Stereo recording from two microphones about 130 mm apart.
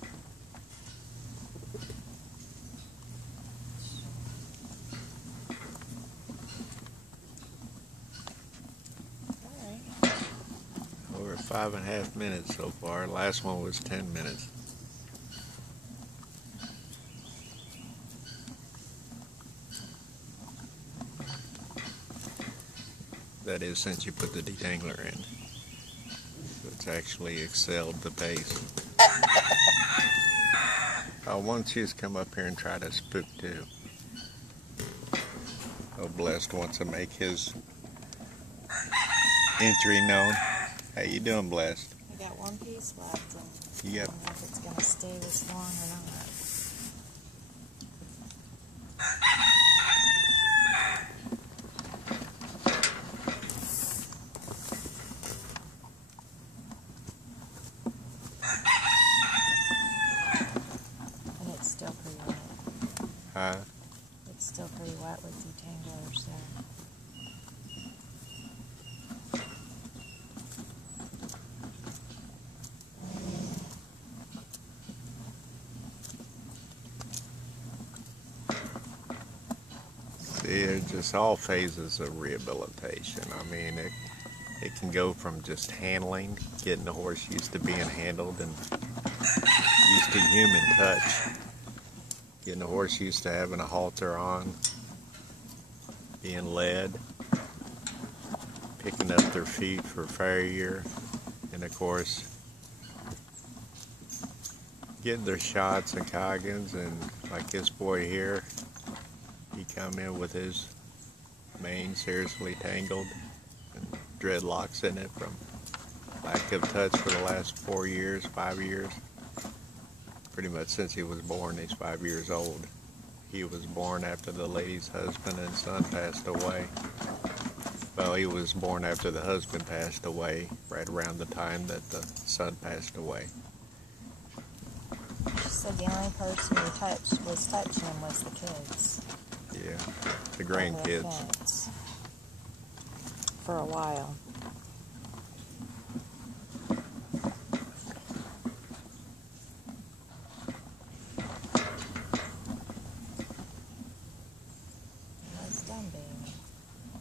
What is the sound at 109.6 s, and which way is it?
Speech, 10° right (ahead or behind).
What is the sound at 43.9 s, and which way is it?
Vehicle, 10° right (ahead or behind).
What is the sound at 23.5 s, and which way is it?
Speech, centre (ahead or behind).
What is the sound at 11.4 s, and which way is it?
Speech, 5° right (ahead or behind).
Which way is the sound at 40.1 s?
15° right (ahead or behind).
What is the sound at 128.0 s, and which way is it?
Speech, 15° right (ahead or behind).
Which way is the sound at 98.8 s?
15° right (ahead or behind).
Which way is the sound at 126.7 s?
25° left (ahead or behind).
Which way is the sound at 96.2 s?
10° right (ahead or behind).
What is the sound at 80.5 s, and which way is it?
Speech, 15° right (ahead or behind).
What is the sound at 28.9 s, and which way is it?
Chicken, 45° left (ahead or behind).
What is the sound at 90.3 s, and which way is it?
Speech, 20° right (ahead or behind).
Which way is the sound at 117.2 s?
10° right (ahead or behind).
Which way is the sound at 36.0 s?
10° right (ahead or behind).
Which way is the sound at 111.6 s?
10° right (ahead or behind).